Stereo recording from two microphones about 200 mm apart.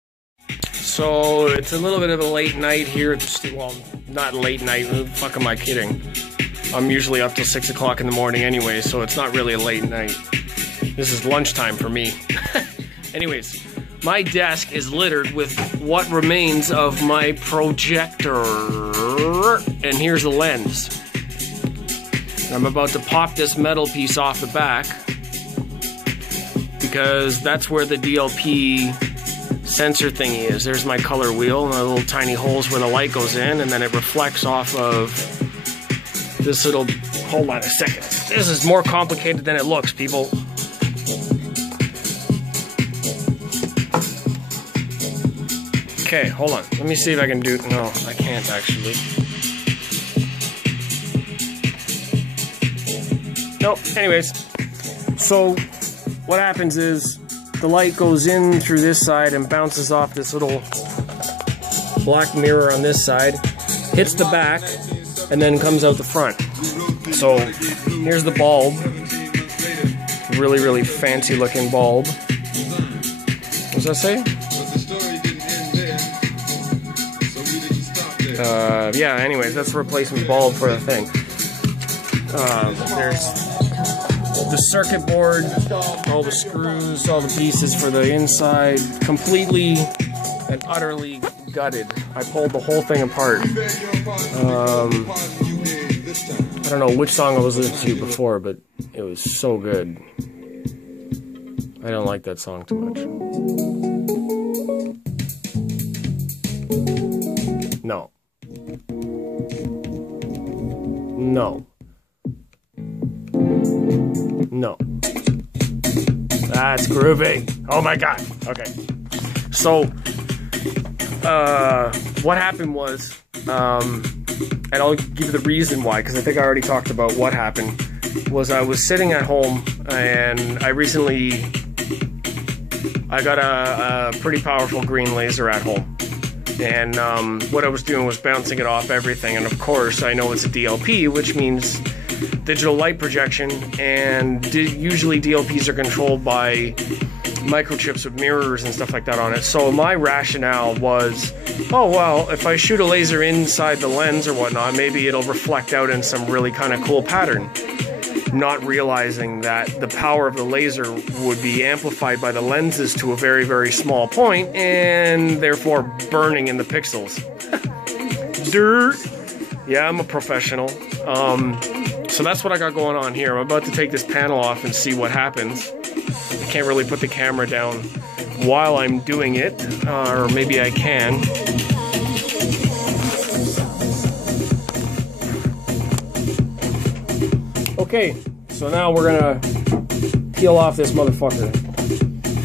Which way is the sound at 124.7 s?
10° right (ahead or behind).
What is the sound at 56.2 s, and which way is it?
Speech, 30° left (ahead or behind).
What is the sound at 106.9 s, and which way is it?
Music, 50° left (ahead or behind).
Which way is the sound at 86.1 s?
35° left (ahead or behind).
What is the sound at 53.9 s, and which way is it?
Speech, 20° right (ahead or behind).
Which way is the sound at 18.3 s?
20° left (ahead or behind).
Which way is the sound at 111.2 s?
10° right (ahead or behind).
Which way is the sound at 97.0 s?
10° left (ahead or behind).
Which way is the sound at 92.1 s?
20° right (ahead or behind).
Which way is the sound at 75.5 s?
45° right (ahead or behind).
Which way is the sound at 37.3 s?
5° right (ahead or behind).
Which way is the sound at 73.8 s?
Centre (ahead or behind).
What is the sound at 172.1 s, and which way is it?
Speech, 25° right (ahead or behind).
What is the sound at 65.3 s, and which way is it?
Speech, 40° right (ahead or behind).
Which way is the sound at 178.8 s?
10° right (ahead or behind).